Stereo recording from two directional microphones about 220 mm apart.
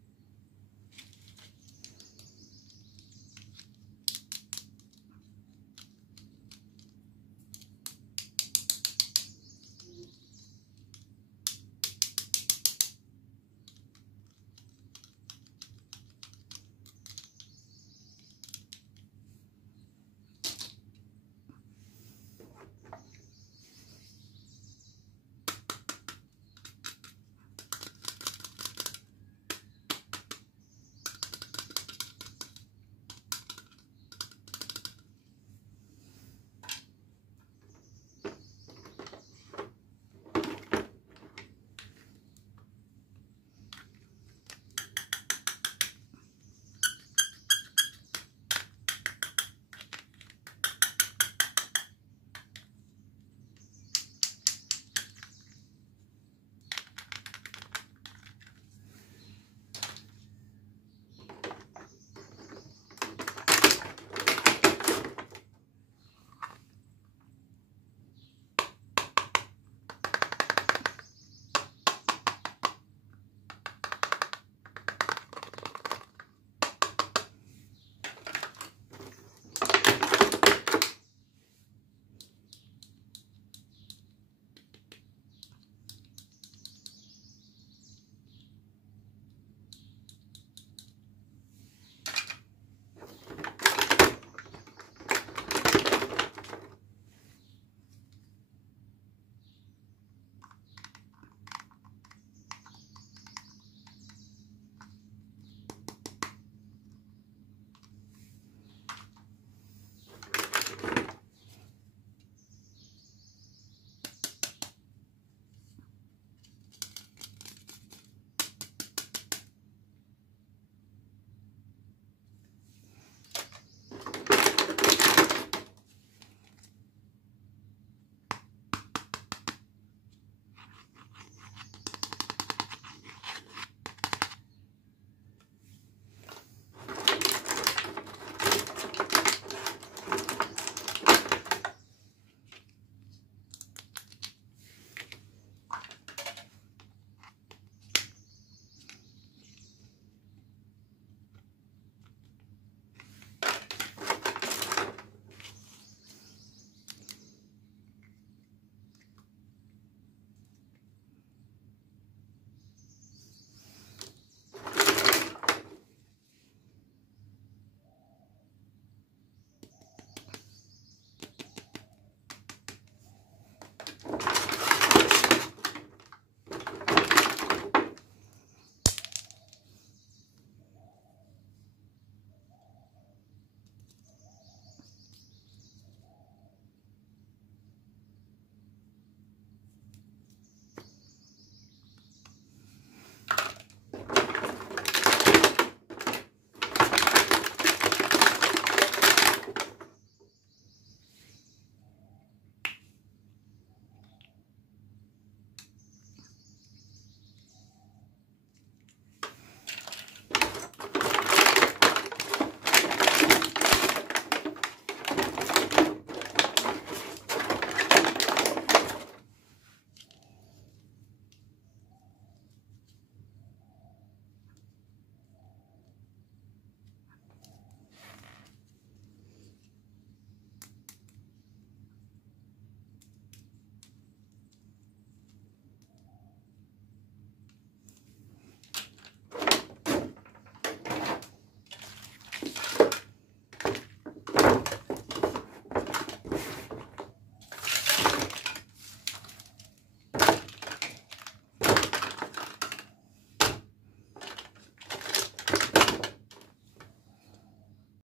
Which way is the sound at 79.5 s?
5° right (ahead or behind).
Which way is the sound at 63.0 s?
Centre (ahead or behind).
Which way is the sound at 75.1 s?
5° right (ahead or behind).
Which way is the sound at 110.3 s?
5° left (ahead or behind).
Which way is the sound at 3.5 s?
10° right (ahead or behind).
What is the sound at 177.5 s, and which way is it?
Thunk, 5° right (ahead or behind).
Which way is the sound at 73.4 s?
5° right (ahead or behind).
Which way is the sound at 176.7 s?
Centre (ahead or behind).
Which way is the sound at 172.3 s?
Centre (ahead or behind).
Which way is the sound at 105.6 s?
Centre (ahead or behind).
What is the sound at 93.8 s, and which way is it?
Typewriter, centre (ahead or behind).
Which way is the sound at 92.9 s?
Centre (ahead or behind).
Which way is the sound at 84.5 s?
5° right (ahead or behind).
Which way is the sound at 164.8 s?
10° left (ahead or behind).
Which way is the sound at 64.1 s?
5° left (ahead or behind).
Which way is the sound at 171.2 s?
Centre (ahead or behind).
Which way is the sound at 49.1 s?
5° right (ahead or behind).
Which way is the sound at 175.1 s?
5° right (ahead or behind).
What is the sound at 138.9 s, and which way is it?
Typewriter, 10° right (ahead or behind).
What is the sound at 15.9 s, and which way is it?
Computer keyboard, 5° right (ahead or behind).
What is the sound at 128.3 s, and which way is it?
Tap, 5° right (ahead or behind).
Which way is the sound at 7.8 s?
5° right (ahead or behind).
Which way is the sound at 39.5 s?
15° right (ahead or behind).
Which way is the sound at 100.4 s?
5° right (ahead or behind).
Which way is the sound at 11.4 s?
5° right (ahead or behind).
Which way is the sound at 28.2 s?
5° right (ahead or behind).